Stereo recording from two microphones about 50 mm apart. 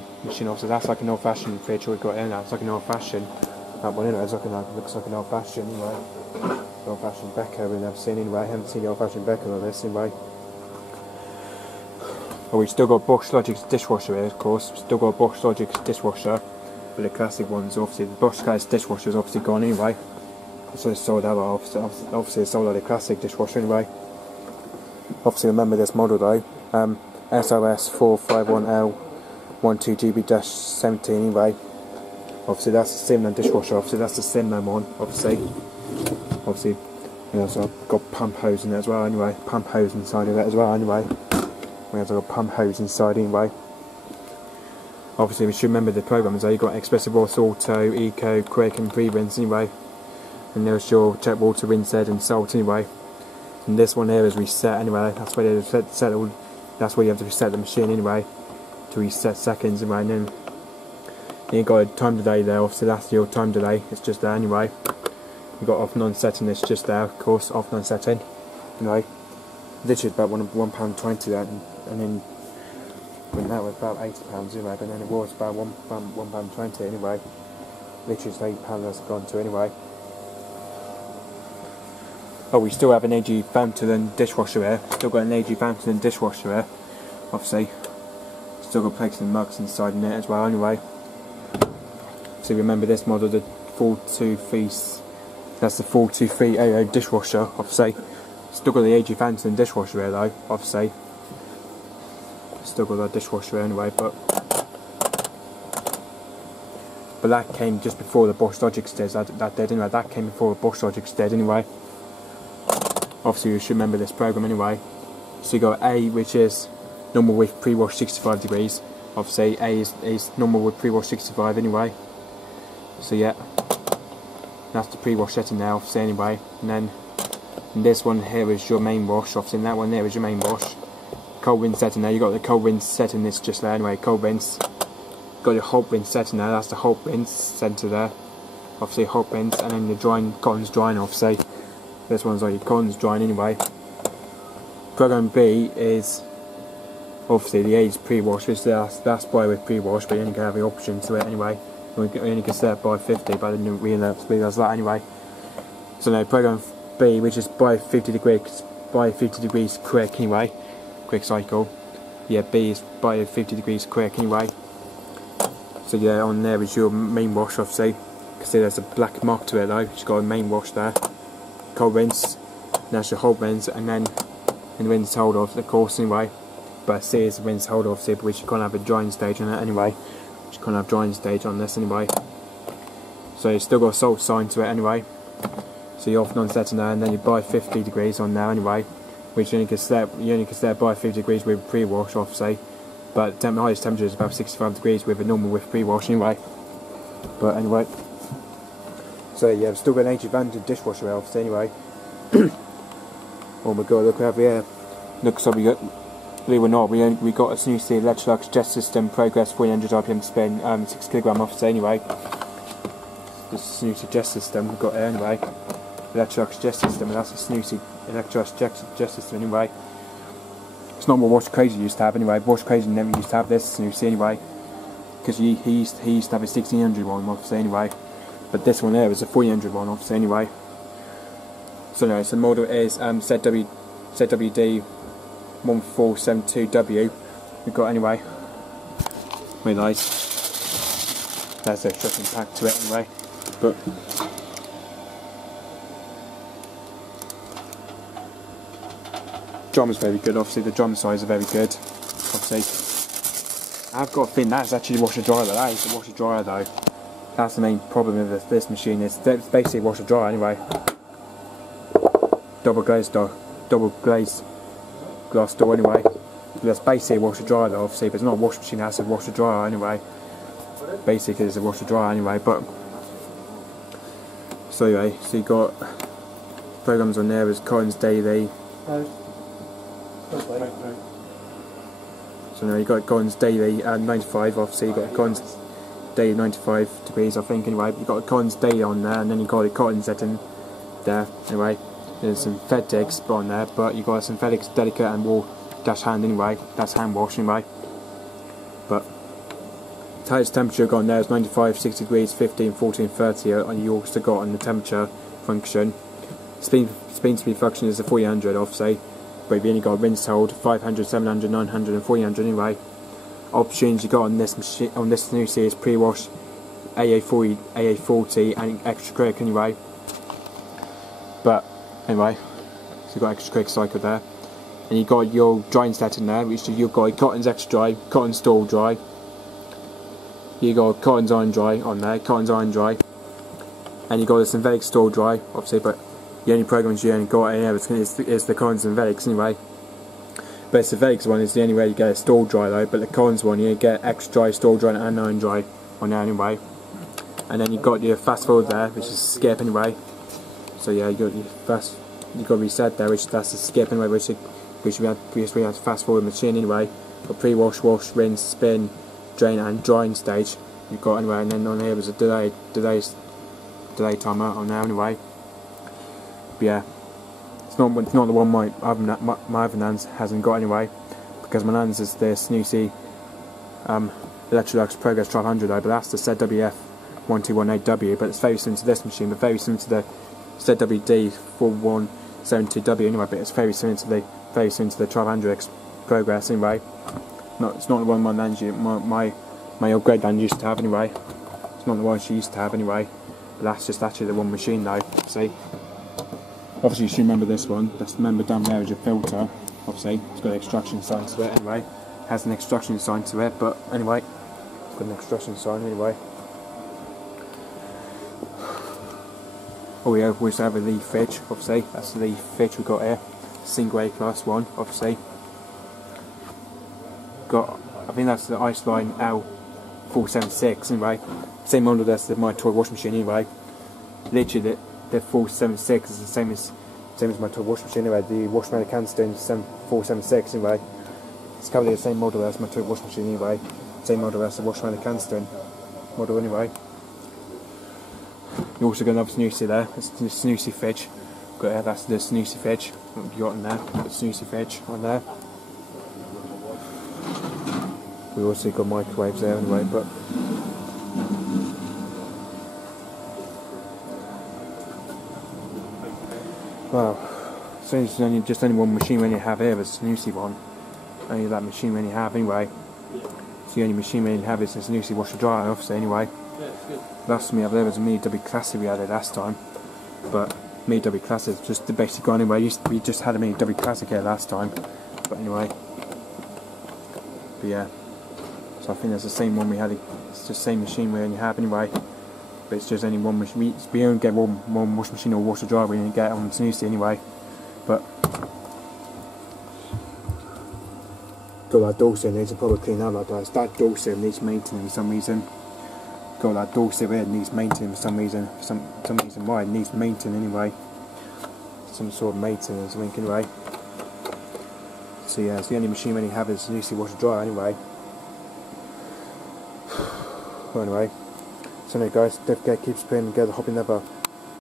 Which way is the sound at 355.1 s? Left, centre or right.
Left.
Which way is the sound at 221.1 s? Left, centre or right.
Centre.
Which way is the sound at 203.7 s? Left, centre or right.
Centre.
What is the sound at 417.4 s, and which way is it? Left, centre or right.
Speech, left.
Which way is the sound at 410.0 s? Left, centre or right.
Centre.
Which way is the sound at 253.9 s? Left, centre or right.
Centre.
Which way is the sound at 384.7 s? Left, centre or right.
Centre.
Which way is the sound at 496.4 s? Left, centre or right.
Centre.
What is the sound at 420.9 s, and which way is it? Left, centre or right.
Speech, centre.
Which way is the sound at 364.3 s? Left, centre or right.
Left.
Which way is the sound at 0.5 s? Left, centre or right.
Centre.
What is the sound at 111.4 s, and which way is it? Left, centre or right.
Speech, centre.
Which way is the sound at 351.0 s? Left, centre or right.
Left.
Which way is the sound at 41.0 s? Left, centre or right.
Centre.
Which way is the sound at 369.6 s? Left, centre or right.
Centre.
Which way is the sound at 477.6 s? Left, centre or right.
Centre.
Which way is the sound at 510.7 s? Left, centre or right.
Centre.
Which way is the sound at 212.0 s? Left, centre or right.
Centre.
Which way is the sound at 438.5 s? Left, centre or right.
Centre.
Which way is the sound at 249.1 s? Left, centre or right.
Centre.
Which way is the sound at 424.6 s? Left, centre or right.
Left.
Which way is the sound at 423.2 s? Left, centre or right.
Left.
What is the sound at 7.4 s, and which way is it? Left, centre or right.
Speech, centre.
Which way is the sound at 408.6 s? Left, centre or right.
Centre.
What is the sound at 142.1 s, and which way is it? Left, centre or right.
Speech, centre.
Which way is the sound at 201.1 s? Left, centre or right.
Centre.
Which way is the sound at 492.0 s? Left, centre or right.
Centre.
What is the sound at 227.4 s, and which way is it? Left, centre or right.
Speech, centre.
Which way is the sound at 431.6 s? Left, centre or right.
Centre.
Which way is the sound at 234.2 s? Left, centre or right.
Centre.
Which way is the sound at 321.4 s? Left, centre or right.
Centre.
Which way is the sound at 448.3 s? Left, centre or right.
Centre.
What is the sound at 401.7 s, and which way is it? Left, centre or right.
Speech, centre.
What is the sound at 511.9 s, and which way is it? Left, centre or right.
Speech, centre.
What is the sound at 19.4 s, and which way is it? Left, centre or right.
Speech, centre.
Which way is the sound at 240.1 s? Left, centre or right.
Centre.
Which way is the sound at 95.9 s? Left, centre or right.
Left.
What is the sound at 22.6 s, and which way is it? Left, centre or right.
Speech, centre.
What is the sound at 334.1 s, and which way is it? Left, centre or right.
Speech, centre.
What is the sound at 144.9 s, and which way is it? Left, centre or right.
Speech, centre.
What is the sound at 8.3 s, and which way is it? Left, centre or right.
A man's voice, left.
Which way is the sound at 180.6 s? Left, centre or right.
Centre.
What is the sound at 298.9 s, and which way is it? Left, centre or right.
Speech, centre.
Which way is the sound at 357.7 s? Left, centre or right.
Centre.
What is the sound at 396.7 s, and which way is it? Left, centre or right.
Speech, centre.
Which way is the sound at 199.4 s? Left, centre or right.
Centre.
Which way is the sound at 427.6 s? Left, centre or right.
Left.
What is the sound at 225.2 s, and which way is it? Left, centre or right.
Speech, centre.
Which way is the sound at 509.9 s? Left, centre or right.
Centre.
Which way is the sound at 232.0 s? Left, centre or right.
Centre.